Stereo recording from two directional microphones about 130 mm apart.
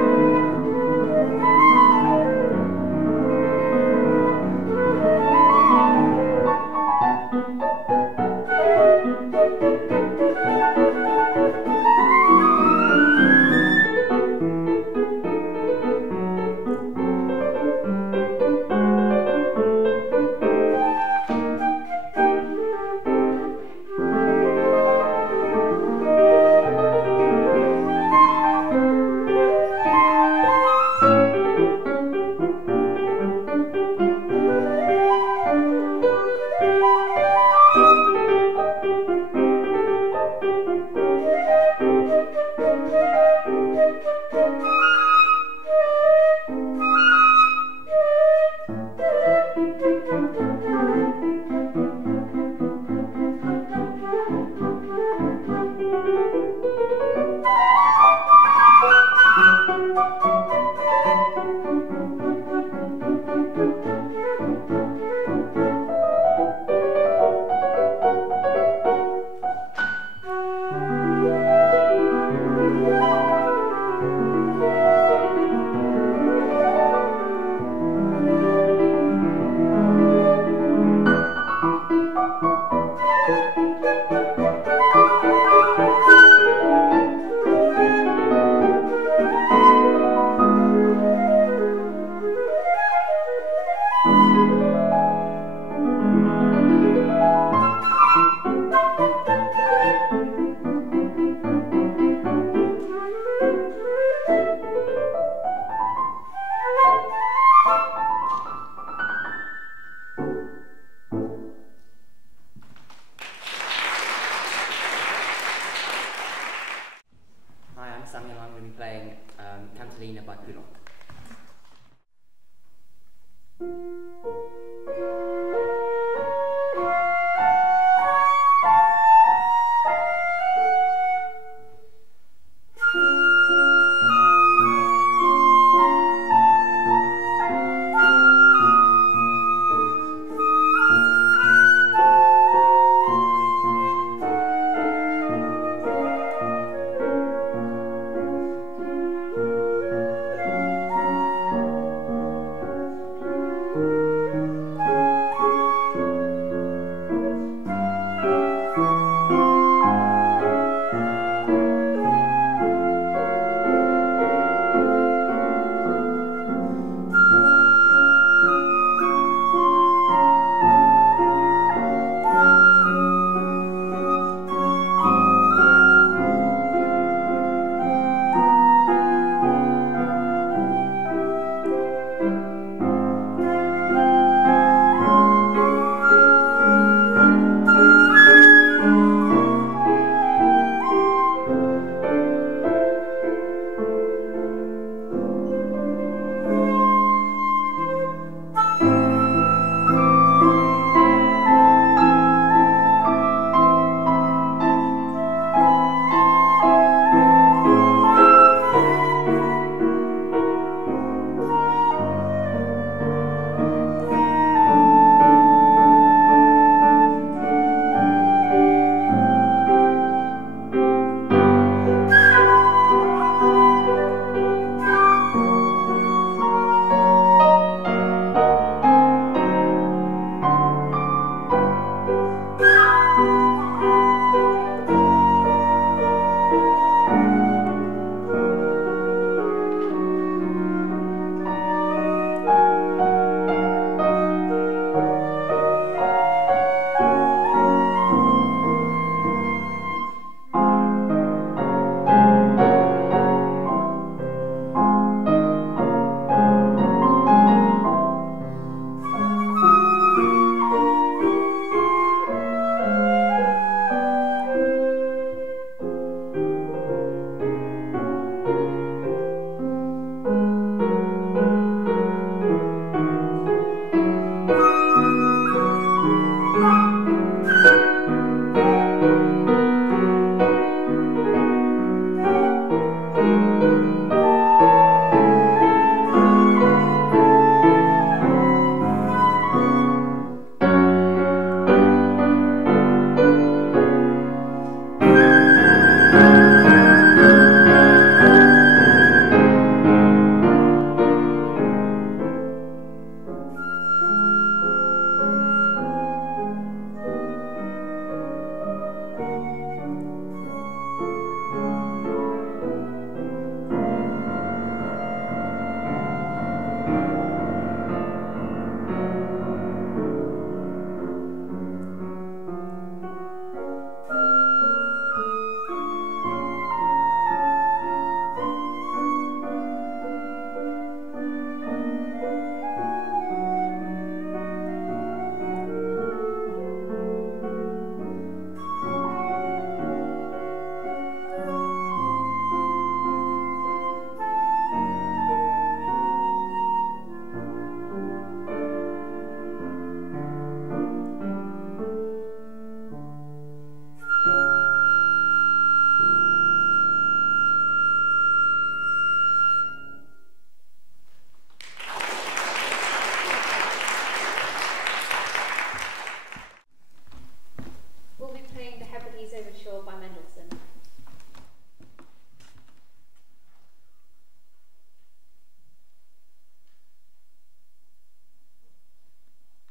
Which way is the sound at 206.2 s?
20° right (ahead or behind).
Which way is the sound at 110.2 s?
10° right (ahead or behind).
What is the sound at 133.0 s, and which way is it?
Flute, 20° right (ahead or behind).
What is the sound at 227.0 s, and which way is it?
Music, 25° right (ahead or behind).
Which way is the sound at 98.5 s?
5° right (ahead or behind).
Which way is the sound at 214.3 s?
20° right (ahead or behind).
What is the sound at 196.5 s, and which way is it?
Music, 20° right (ahead or behind).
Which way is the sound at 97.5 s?
30° right (ahead or behind).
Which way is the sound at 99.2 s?
30° right (ahead or behind).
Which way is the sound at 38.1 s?
5° right (ahead or behind).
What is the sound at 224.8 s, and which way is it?
Music, 20° right (ahead or behind).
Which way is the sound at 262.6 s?
20° right (ahead or behind).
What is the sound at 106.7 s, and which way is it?
Flute, 25° right (ahead or behind).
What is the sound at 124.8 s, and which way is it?
Music, 15° right (ahead or behind).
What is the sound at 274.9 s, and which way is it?
Flute, 20° right (ahead or behind).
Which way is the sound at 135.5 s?
20° right (ahead or behind).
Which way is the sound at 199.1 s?
20° right (ahead or behind).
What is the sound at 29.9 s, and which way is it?
Flute, 20° right (ahead or behind).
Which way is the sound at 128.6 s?
20° right (ahead or behind).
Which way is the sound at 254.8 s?
10° right (ahead or behind).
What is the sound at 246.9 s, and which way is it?
Music, 15° right (ahead or behind).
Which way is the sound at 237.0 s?
10° right (ahead or behind).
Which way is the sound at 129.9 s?
15° right (ahead or behind).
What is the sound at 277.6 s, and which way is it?
Music, 5° right (ahead or behind).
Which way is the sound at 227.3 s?
10° right (ahead or behind).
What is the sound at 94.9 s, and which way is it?
Music, 5° right (ahead or behind).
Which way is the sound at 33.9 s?
5° right (ahead or behind).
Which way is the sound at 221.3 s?
5° right (ahead or behind).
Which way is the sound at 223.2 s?
20° right (ahead or behind).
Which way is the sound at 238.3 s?
5° right (ahead or behind).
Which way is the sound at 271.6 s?
Centre (ahead or behind).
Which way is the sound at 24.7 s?
25° right (ahead or behind).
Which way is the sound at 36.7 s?
25° right (ahead or behind).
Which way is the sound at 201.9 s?
10° right (ahead or behind).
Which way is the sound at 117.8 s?
15° right (ahead or behind).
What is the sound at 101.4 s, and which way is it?
Music, 5° right (ahead or behind).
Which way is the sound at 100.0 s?
10° right (ahead or behind).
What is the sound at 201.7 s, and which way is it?
Music, 25° right (ahead or behind).